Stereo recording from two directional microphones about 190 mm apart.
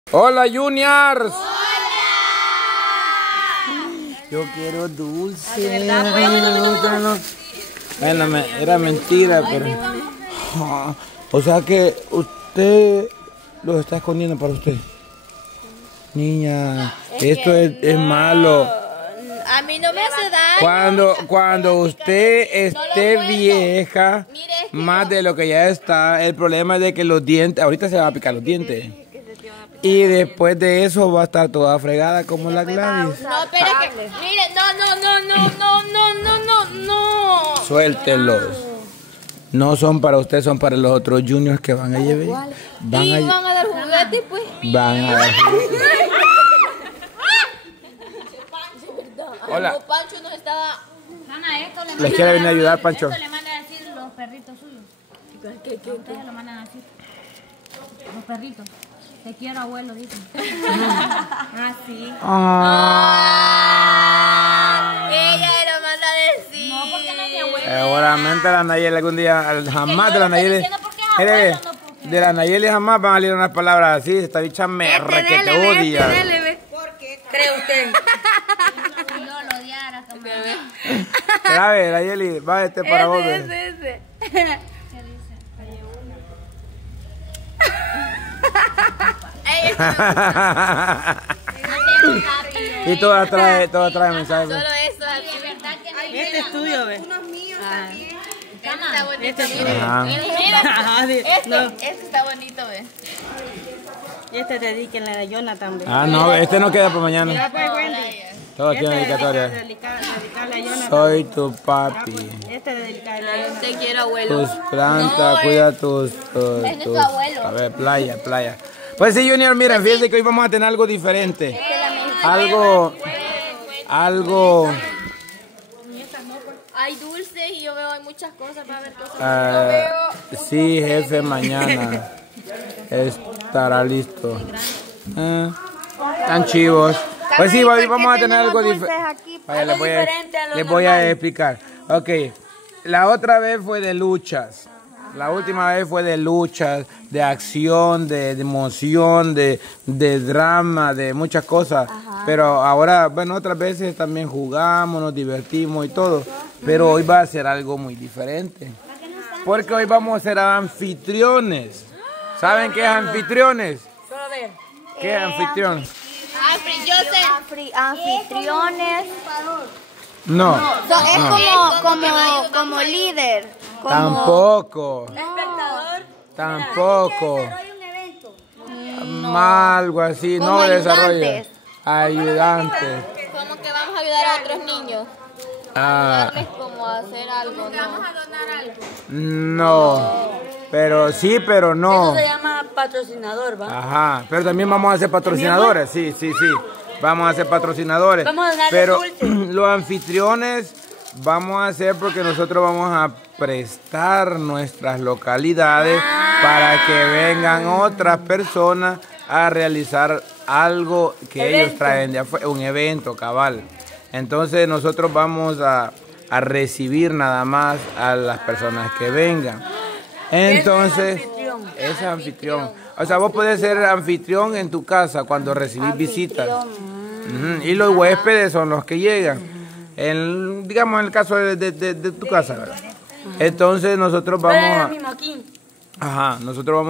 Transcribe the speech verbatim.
Hola, Juniors. Hola. Yo quiero dulce. Bueno, me, era mentira, pero... Oh, o sea que usted los está escondiendo para usted. Niña, es esto es, es no, malo. A mí no me hace daño. Cuando, cuando usted esté no vieja, mire, es que más no. de lo que ya está, el problema es de que los dientes, ahorita se van a picar los dientes. Y después de eso va a estar toda fregada como la Gladys. No, pero es que, mire, no, no, no, no, no, no, no, no, no. Suéltenlos. No son para usted, son para los otros juniors que van a llevar. Van y a, van a dar juguetes, pues. Van a dar juguetes. Hola. Pancho nos estaba... ¿Les quiere venir a ayudar, Pancho? Esto le mandan a decir los perritos suyos. ¿Qué, qué, qué? Ustedes lo mandan a decir. Los perritos. Te quiero, abuelo, dicen. Ah, sí. Ah. Ella lo manda a decir. No, porque no es mi abuelo. Seguramente a la Nayeli algún día, jamás de la Nayeli. Mire, de la Nayeli jamás van a salir unas palabras así. Esta bicha merre que te odia. ¿Por qué cree usted? Si yo lo odiara, como. A ver, Nayeli, va este para vos. Ese, ese, ese. Y todas trae, todas trae mensajes. Solo eso, de verdad que no. Este es tuyo, ve. Unos míos también. Este está bonito, mire. Este está bonito, ve. Y este te dediquen la de Jonathan, ve. Ah, no, este no queda para mañana. Mira, pues, Wendy. Todo aquí en dedicatoria. Soy tu papi. Este te quiero, abuelo. Tus plantas, no, cuida tus, tus, es tus... abuelo. A ver, playa, playa. Pues sí, Junior, miren, fíjense que hoy vamos a tener algo diferente. Algo, algo... Hay dulces y yo veo hay muchas cosas para ver cosas. Uh, veo... Sí, jefe, mañana estará listo. Eh, tan chivos. Pues sí, hoy vamos a tener algo diferente. Les voy a, les voy a explicar. Ok, la otra vez fue de luchas. La última vez fue de luchas, de acción, de, de emoción, de, de drama, de muchas cosas. Ajá. Pero ahora, bueno, otras veces también jugamos, nos divertimos y todo. Pero hoy va a ser algo muy diferente. Porque hoy vamos a ser anfitriones. ¿Saben qué es anfitriones? ¿Qué es anfitrión? Yo sé. Anfitriones. No. no, no es no. como, como, como líder. Como... Tampoco. Espectador. Tampoco. Desarrolla un evento. No. Algo así, como no desarrolla. Ayudantes. Como que vamos a ayudar a otros niños. Ah. Ayudarles como a hacer algo. ¿No? Vamos a donar algo. No. no. Pero sí, pero no. Eso se llama patrocinador, ¿va? Ajá, pero también vamos a ser patrocinadores, sí, sí, sí. Vamos a ser patrocinadores. Vamos a donar pero dulce. Los anfitriones vamos a hacer porque nosotros vamos a prestar nuestras localidades ah. para que vengan otras personas a realizar algo que evento. ellos traen de afuera, un evento cabal. Entonces nosotros vamos a, a recibir nada más a las personas que vengan. Entonces, ese es anfitrión. O sea, vos podés ser anfitrión en tu casa cuando recibís visitas. Uh-huh. Y los huéspedes son los que llegan. En, digamos, en el caso de, de, de, de tu casa, ¿verdad? Entonces, nosotros vamos a... Ajá, nosotros vamos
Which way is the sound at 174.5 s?
Centre (ahead or behind).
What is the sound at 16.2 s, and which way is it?
Speech, 25° left (ahead or behind).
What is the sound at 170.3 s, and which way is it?
A man's voice, 5° left (ahead or behind).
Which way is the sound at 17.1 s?
40° left (ahead or behind).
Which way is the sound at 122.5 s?
10° left (ahead or behind).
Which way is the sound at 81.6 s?
10° left (ahead or behind).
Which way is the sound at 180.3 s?
30° right (ahead or behind).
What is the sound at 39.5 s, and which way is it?
Speech, 40° left (ahead or behind).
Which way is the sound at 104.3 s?
65° left (ahead or behind).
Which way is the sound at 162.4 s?
Centre (ahead or behind).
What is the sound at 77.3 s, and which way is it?
Snicker, 50° right (ahead or behind).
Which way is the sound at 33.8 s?
40° left (ahead or behind).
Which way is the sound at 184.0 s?
25° left (ahead or behind).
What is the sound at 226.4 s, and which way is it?
Speech, 30° right (ahead or behind).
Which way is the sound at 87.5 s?
50° right (ahead or behind).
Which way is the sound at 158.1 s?
20° right (ahead or behind).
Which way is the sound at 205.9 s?
10° right (ahead or behind).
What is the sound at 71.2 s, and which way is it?
Speech, 20° left (ahead or behind).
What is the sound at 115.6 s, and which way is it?
Speech, 25° left (ahead or behind).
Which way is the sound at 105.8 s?
30° left (ahead or behind).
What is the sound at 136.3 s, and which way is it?
A man's voice, 5° left (ahead or behind).